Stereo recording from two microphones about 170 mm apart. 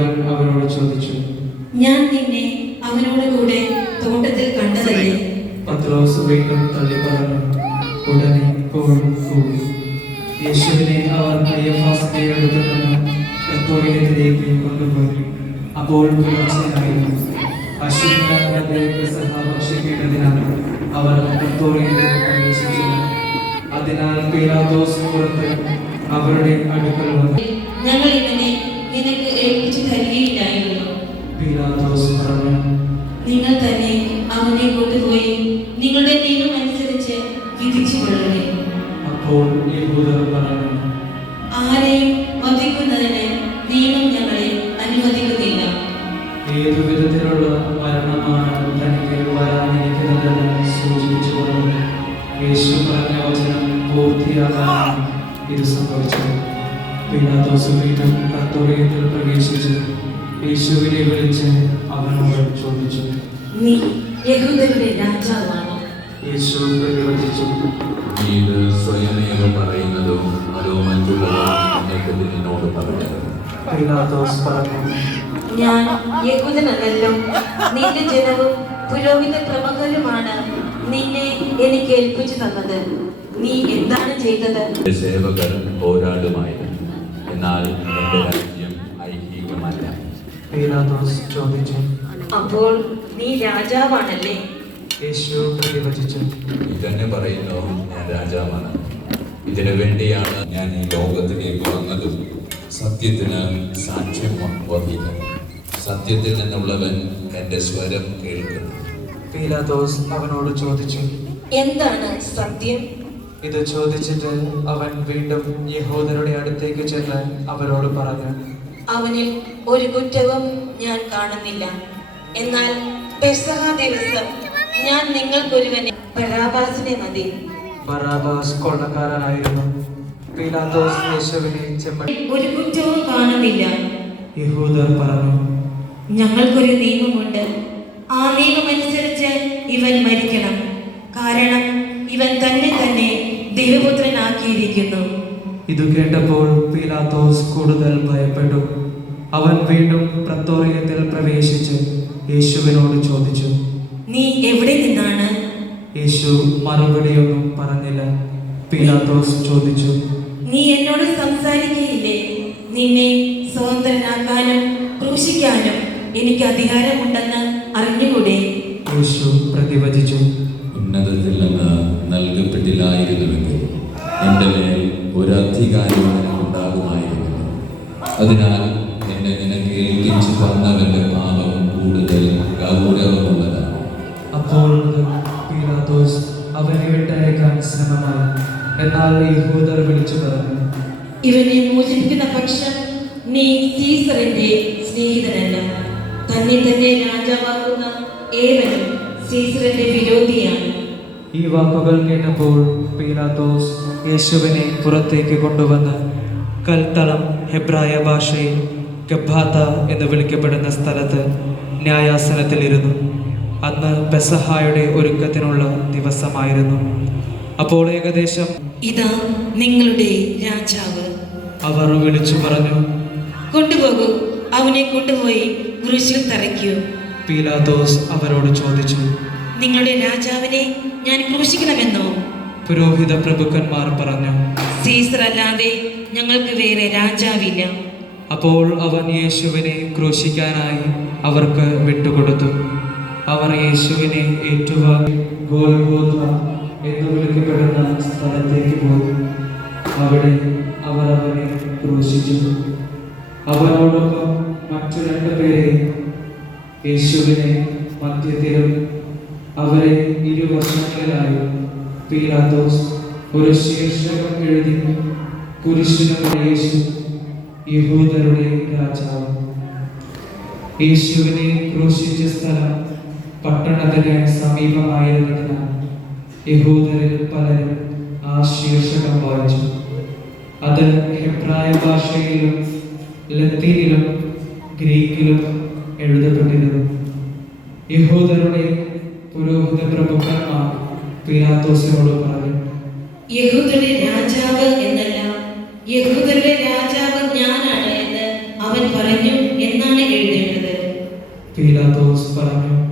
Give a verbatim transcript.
അവനോട് ചോദിച്ചു, ഞാൻ നിന്നെ അവനോട് കൂടെ തോട്ടത്തിൽ കണ്ടതല്ലേ? പത്രോസ് വീണ്ടും തള്ളി പറഞ്ഞു, ഉടനെ പോഴും കൂടി. യേശുവിനെ അവർ കയ്യഫാസിന്റെ അടുത്ത് നിന്ന് പ്രത്തോറിയത്തിലേക്ക് കൊണ്ടുപോയി. അപ്പോൾ പുലർച്ചയായിരുന്നു. അശ്വത്ഥാമാവിന്റെ പെസഹ ഭക്ഷിക്കേണ്ടതിനാൽ അവർ പ്രത്തോറിയത്തിൽ പ്രവേശിച്ചില്ല. അതിനാൽ പീലാത്തോസ് പുറത്ത് അവരുടെ അടുക്കൽ വന്നു, ഞങ്ങൾ ഇവനെ നിനക്ക് ഏൽപ്പിച്ചു തരികയില്ലായിരുന്നു. പീലാത്തോസ് പറഞ്ഞു, നിങ്ങൾ തന്നെ അവനെ കൊണ്ടുപോയി നിങ്ങളുടെ നിയമം അനുസരിച്ച് വിധിച്ചു കൊള്ളണേ. അപ്പോൾ യഹൂദർ പറഞ്ഞു, ആരെയും വധിക്കുന്നതിന് നിയമം ഞങ്ങളെ അനുവദിക്കുന്നില്ല. ഏതു വിധത്തിലുള്ള മരണമാണ് തനിക്ക് വരാനിരിക്കുന്നതെന്ന് സൂചിപ്പിച്ചുകൊണ്ട് യേശു പറഞ്ഞ വചനം പൂർത്തിയാകാൻ ഇത് സംഭവിച്ചു. പീലാത്തോസ് വീണ്ടും പ്രത്തോറിയത്തിൽ പ്രവേശിച്ച് യേശുവിനെ വിളിച്ച് അവനോട് ചോദിച്ചു, നീ യഹൂദരുടെ രാജാവാണോ? യേശു പ്രതിവചിച്ചു, ഇത് സ്വയമേവ പറയുന്നതോ അതോ മറ്റുള്ളവർ നിന്നോട് പറഞ്ഞത്? പീലാത്തോസ് പറഞ്ഞു, ഞാൻ യഹൂദനല്ലല്ലോ. നിന്റെ ജനവും പുരോഹിത പ്രമുഖരുമാണ് നിന്നെ എനിക്ക് ഏൽപ്പിച്ചു തന്നത്. നീ എന്താണ് ചെയ്തത്? സേവകർ പോരാടുമായിരുന്നു, എന്നാൽ എന്റെ രാജ്യം ഐഹികമല്ല. പീലാത്തോസ് ചോദിച്ചു, അപ്പോൾ നീ രാജാവാണല്ലേ? യേശു പ്രതിവചിച്ചു, ഇതന്നെ പറയുന്നു, ഞാൻ രാജാവാണ്. ഇതിനു വേണ്ടിയാണ് ഞാൻ ഈ ലോകത്തിലേക്ക് വന്നതും സത്യത്തിന് സാക്ഷ്യം വഹിക്കും. സത്യത്തിൽ നിന്നുള്ളവൻ എന്റെ സ്വരം കേൾക്കുന്നു. പീലാത്തോസ് അവനോട് ചോദിച്ചു, എന്താണ് സത്യം? ഇത് ചോദിച്ചിട്ട് അവൻ വീണ്ടും യഹൂദരുടെ അടുത്തേക്ക് ചെന്ന് അവരോട് പറഞ്ഞു, അവനിൽ ഒരു കുറ്റവും ഞാൻ കാണുന്നില്ല. എന്നാൽ പെസഹ ദിവസം ഞാൻ നിങ്ങൾക്കൊരുവനെ ബറാബാസിനെ മതി. ബറാബാസ് കൊള്ളക്കാരനായിരുന്നു. പീലാത്തോസ് യേശുവിനെ ചെമ്മട്ടി ഒരു കുറ്റവും കാണുന്നില്ല. യഹൂദർ പറഞ്ഞു, ഞങ്ങൾക്കൊരു നിയമമുണ്ട്. ആ നിയമം അനുസരിച്ച് ഇവൻ മരിക്കണം. കാരണം ഇവൻ തന്നെ തന്നെ ദൈവപുത്രനാക്കിയിരിക്കുന്നു. ഇത് കേട്ടപ്പോൾ പീലാത്തോസ് കൂടുതൽ ഭയപ്പെട്ടു. അവൻ വീണ്ടും പ്രത്തോറിയത്തിൽ പ്രവേശിച്ച് യേശുവിനോട് ചോദിച്ചു, നീ എവിടെ നിന്നാണ്? യേശു മറുപടിയൊന്നും പറഞ്ഞില്ല. പീലാത്തോസ് ചോദിച്ചു, നീ എന്നോട് സംസാരിക്കുകയില്ലേ? നിന്നെ സ്വതന്ത്രനാക്കാനും ക്രൂശിക്കാനും എനിക്ക് അധികാരമുണ്ടെന്ന് അറിഞ്ഞുകൂടെ? യേശു പ്രതിവചിച്ചു, ഉന്നതത്തിൽ നിന്ന് നൽകപ്പെട്ടില്ലായിരുന്നുവെങ്കിൽ എൻ്റെ മേൽ ഒരധികാരവും ഉണ്ടാകുമായിരുന്നില്ല. അതിനാൽ എന്നെ നിനക്ക് ഏൽപ്പിച്ചു തന്നവന്റെ പാപം കൂടുതൽ ഗൗരവമുള്ളതാണ്. അപ്പോൾ പീലാത്തോസ് അവനെ വിട്ടയക്കാൻ ശ്രമമായി. എന്നാൽ യഹൂദർ വിളിച്ചു പറഞ്ഞു, ഇവനെ മോചിപ്പിക്കുന്ന പക്ഷം നീ സീസറിന്റെ സ്നേഹിതനല്ല. തന്നെ തന്നെ രാജാവാക്കുന്ന ഏവനും സീസറിന്റെ വിരോധിയാണ്. ഈ വാക്കുകൾ കേട്ടപ്പോൾ പീലാത്തോസ് യേശുവിനെ പുറത്തേക്ക് കൊണ്ടുവന്ന് കൽത്തളം, ഹെബ്രായ ഭാഷയിൽ ഗബ്ബാത്ത എന്ന് വിളിക്കപ്പെടുന്ന സ്ഥലത്ത് ന്യായാസനത്തിലിരുന്നു. അന്ന് പെസഹായുടെ ഒരുക്കത്തിനുള്ള ദിവസമായിരുന്നു. അപ്പോൾ ഏകദേശം ഇതാ നിങ്ങളുടെ രാജാവ്, അവർ വിളിച്ചു പറഞ്ഞു. കൊണ്ടുപോകൂ, അവനെ കൊണ്ടുപോയി ക്രൂശിൽ തറയ്ക്കൂ. പീലാത്തോസ് അവരോട് ചോദിച്ചു, നിങ്ങളുടെ രാജാവിനെ ഞാൻ ക്രൂശിക്കണമെന്നോ? പുരോഹിത പ്രഭുക്കന്മാർ പറഞ്ഞു, സീസർ അല്ലാതെ ഞങ്ങൾക്ക് വേറെ രാജാവില്ല. അപ്പോൾ അവൻ യേശുവിനെ ക്രൂശിക്കാനായി അവർക്ക് വിട്ടുകൊടുത്തു. അവർ യേശുവിനെ ഏറ്റുവാങ്ങി ഗോൽഗോഥ എന്ന് വിളിക്കപ്പെടുന്ന സ്ഥലത്തേക്ക് പോയി. അവിടെ അവർ അവനെ ക്രൂശിച്ചു. അവനോടൊപ്പം മറ്റു രണ്ടു പേരെ, യേശുവിനെ മധ്യത്തിലും അവരെ ഇരുവശങ്ങളിലായി പീലാത്തോസ് ഒരു ശീർഷകം എഴുതി, കുരിശിനുള്ള യേശു, യഹൂദരുടെ രാജാവ്. യേശുവിനെ ക്രൂശിച്ച സ്ഥലം പട്ടണത്തിന് സമീപമായിരുന്നതിനാൽ യഹൂദരിൽ പലരും ആ ശീർഷകം വായിച്ചു. അത് ഹെബ്രായ ഭാഷയിലും ലത്തീനിലും ഗ്രീക്കിലും എഴുതപ്പെട്ടിരുന്നു. യഹൂദരുടെ പുരോഹിത പ്രഭുക്കന്മാർ പീലാത്തോസിനോട് പറഞ്ഞു, യഹൂദരുടെ രാജാവ് എന്നല്ല, യഹൂദരുടെ രാജാവ് ഞാനാണ് എന്ന് അവൻ പറഞ്ഞു എന്നാണ് എഴുതേണ്ടത്. പീലാത്തോസ് പറഞ്ഞു,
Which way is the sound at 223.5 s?
75° left (ahead or behind).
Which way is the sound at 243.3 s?
65° left (ahead or behind).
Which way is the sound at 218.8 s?
70° left (ahead or behind).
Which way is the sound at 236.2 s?
65° left (ahead or behind).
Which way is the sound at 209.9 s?
35° left (ahead or behind).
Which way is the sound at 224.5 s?
90° left.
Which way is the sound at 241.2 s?
75° left (ahead or behind).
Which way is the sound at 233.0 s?
70° left (ahead or behind).